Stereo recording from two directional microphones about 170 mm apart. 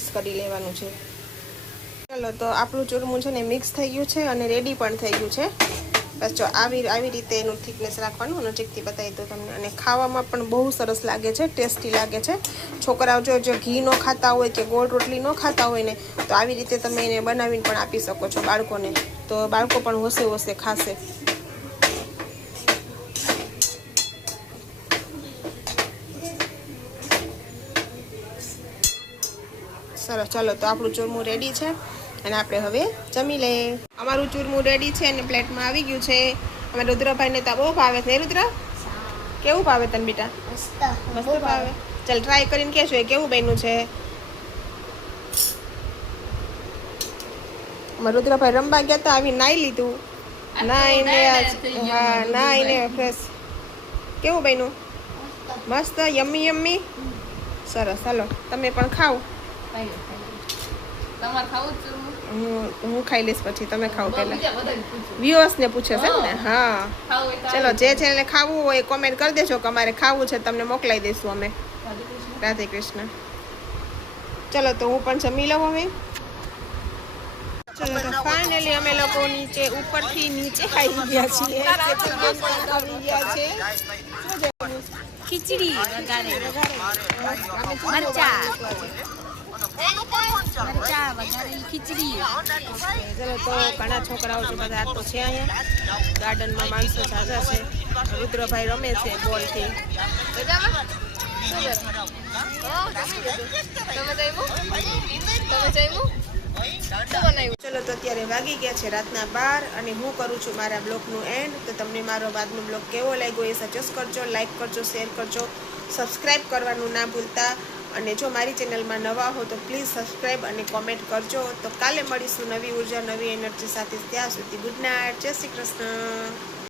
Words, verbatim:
કરી લેવાનું છે। ચાલો તો આપણું ચૂરમું છે ને મિક્સ થઈ ગયું છે અને રેડી પણ થઈ ગયું છે। બસ જો આવી આવી રીતે એનું થિકનેસ રાખવાનું, નજીકથી બતાવી દઉં તમને। અને ખાવામાં પણ બહુ સરસ લાગે છે, ટેસ્ટી લાગે છે। છોકરાઓ જો જો ઘી ન ખાતા હોય કે ગોળ રોટલી ન ખાતા હોય ને તો આવી રીતે તમે એને બનાવીને પણ આપી શકો છો બાળકોને, તો બાળકો પણ હોશે હોશે ખાશે। સરસ, ચાલો તો આપણું ચૂરમું રેડી છે અને આપણે હવે જમી લઈએ। અમારું ચૂરમું રેડી છે અને પ્લેટમાં આવી ગયું છે। અમે રુદ્રભાઈને તો બહુ ભાવે છે। રુદ્ર કેવું ભાવે તને બેટા? મસ્ત મસ્ત ભાવે। ચાલ ટ્રાય કરીને કહેશો એ કેવું બન્યું છે? અમારા રુદ્રભાઈ રમવા ગયા હતા, આવી નાઈ લીધું, નાઈને હા નાઈને ફ્રેશ। કેવું બન્યું? મસ્ત, યમ્મી યમ્મી, સરસ। ચાલો તમે પણ ખાઓ। તમારે ખાવું ચૂરમું? હું હું ખાઈ લઈશ પછી, તમે ખાઓ પહેલા। વ્યુઅર્સ ને પૂછે છે ને? હા ચલો, જે છે એને ખાવું હોય કોમેન્ટ કરી દેજો કે અમારે ખાવું છે, તમને મોકલાઈ દઈશું અમે। રાધે કૃષ્ણ। ચલો તો હું પણ જમી લઉં હવે। ચલો તો ફાઇનલી અમે લોકો નીચે ઉપરથી નીચે આવી ગયા છીએ। આવી ગયા છે ખીચડી વઘારે મરચા મરચા વઘારેલી ખીચડી। ચલો તો ઘણા છોકરાઓ છે બધા તો છે અહીંયા ગાર્ડનમાં, માણસો ઝાઝા છે। રુદ્રભાઈ રમે છે બોલથી। ચલો તો અત્યારે વાગી ગયા છે રાતના બાર અને હું કરું છું મારા બ્લોગનું એન્ડ। તો તમને મારો બાદનો બ્લોગ કેવો લાગ્યો એ સજેસ્ટ કરજો, લાઈક કરજો, શેર કરજો, સબસ્ક્રાઈબ કરવાનું ના ભૂલતા। અને જો મારી ચેનલમાં નવા હો તો પ્લીઝ સબસ્ક્રાઈબ અને કોમેન્ટ કરજો। તો કાલે મળીશું નવી ઉર્જા, નવી એનર્જી સાથે। ત્યાં સુધી ગુડ નાઇટ, જય શ્રી કૃષ્ણ।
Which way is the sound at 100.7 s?
40° right (ahead or behind).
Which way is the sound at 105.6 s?
40° right (ahead or behind).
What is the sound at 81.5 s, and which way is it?
Speech, 15° left (ahead or behind).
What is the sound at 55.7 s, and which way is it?
A woman's voice, 5° left (ahead or behind).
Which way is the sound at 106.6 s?
70° right (ahead or behind).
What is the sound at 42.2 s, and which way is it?
A woman's voice, centre (ahead or behind).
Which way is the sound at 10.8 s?
5° right (ahead or behind).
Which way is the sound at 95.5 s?
50° right (ahead or behind).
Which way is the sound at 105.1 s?
50° right (ahead or behind).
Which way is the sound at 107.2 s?
50° right (ahead or behind).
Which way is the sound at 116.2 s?
Centre (ahead or behind).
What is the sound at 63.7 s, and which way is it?
A woman's voice, 5° right (ahead or behind).